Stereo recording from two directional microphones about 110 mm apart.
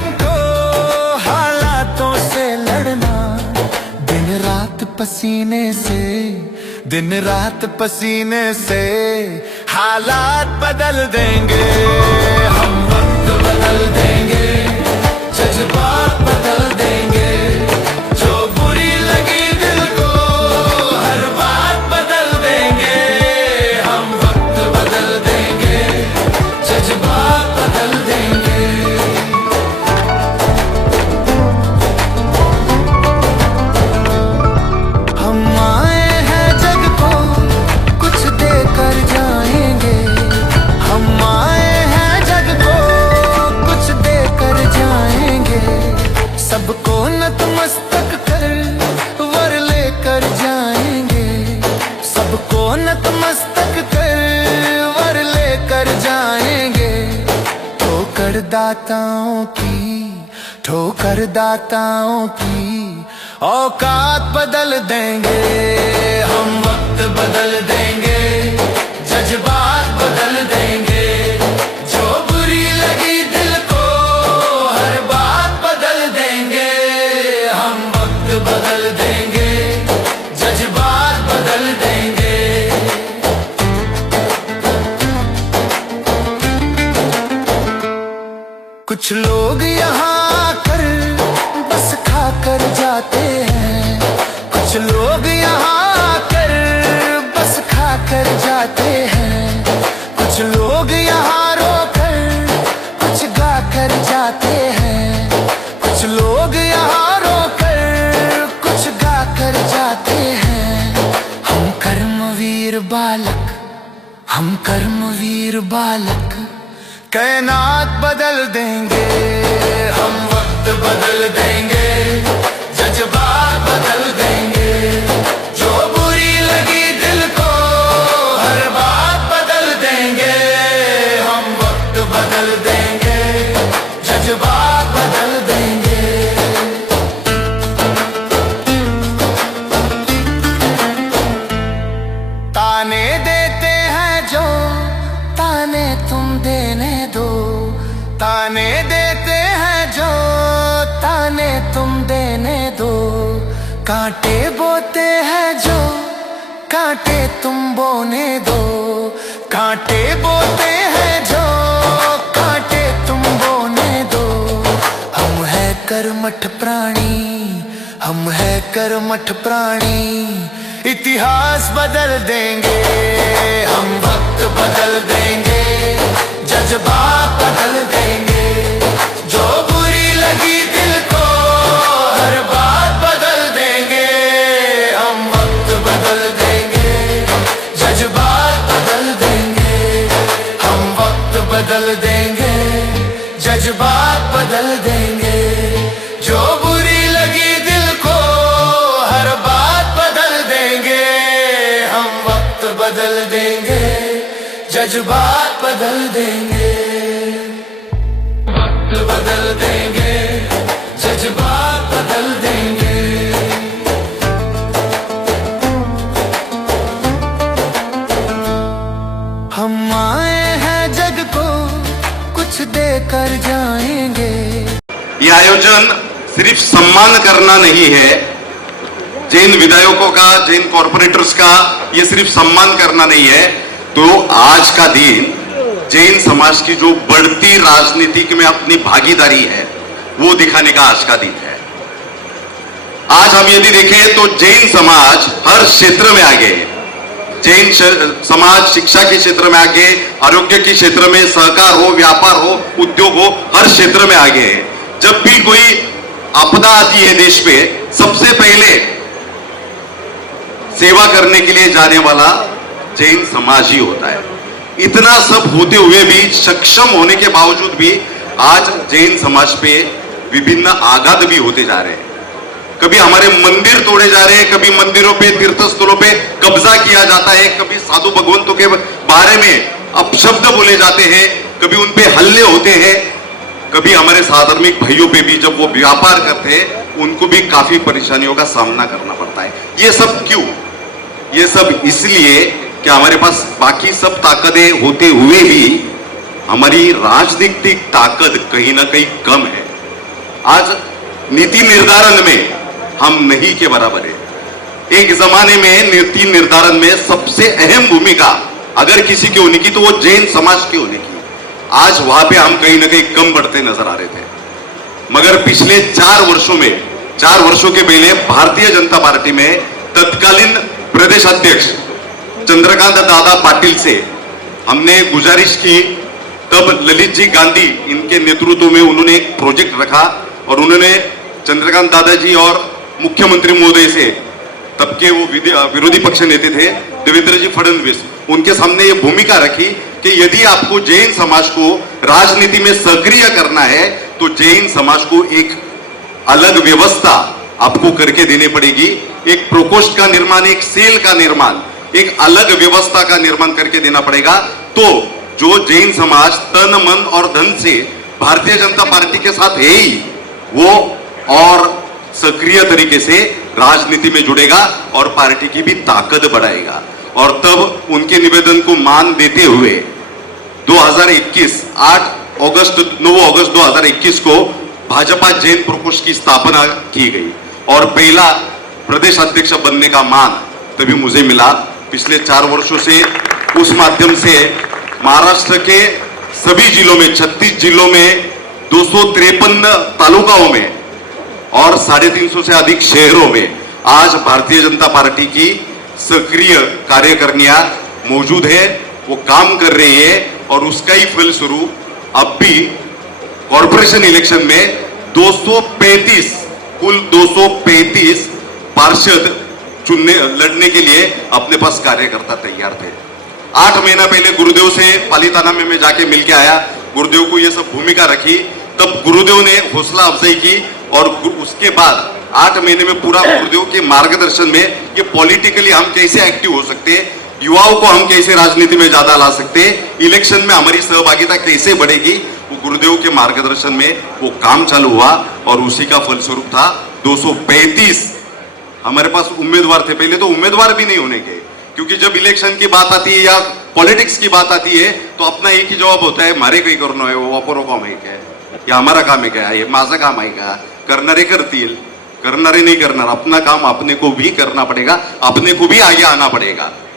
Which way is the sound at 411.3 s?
25° left (ahead or behind).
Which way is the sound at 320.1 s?
25° left (ahead or behind).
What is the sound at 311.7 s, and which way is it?
A man's voice, 25° left (ahead or behind).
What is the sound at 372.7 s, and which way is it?
A man's voice, 25° left (ahead or behind).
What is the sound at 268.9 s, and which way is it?
A man's voice, 25° left (ahead or behind).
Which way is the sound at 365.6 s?
25° left (ahead or behind).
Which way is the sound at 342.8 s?
25° left (ahead or behind).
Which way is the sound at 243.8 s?
25° left (ahead or behind).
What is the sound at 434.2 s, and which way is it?
A man's voice, 20° left (ahead or behind).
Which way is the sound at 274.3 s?
25° left (ahead or behind).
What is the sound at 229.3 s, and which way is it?
A man's voice, 25° left (ahead or behind).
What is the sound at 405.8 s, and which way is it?
A man's voice, 25° left (ahead or behind).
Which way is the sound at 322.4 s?
25° left (ahead or behind).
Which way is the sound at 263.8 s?
20° left (ahead or behind).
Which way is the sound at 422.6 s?
25° left (ahead or behind).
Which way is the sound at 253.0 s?
30° left (ahead or behind).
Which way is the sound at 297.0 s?
25° left (ahead or behind).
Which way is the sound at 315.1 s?
25° left (ahead or behind).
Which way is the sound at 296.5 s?
25° left (ahead or behind).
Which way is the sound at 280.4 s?
25° left (ahead or behind).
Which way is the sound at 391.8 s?
25° left (ahead or behind).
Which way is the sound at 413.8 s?
25° left (ahead or behind).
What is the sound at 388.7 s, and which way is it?
A man's voice, 30° left (ahead or behind).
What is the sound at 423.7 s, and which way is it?
A man's voice, 25° left (ahead or behind).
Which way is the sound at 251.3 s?
25° left (ahead or behind).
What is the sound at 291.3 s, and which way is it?
A man's voice, 25° left (ahead or behind).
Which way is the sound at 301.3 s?
20° left (ahead or behind).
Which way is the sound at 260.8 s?
25° left (ahead or behind).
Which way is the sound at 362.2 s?
25° left (ahead or behind).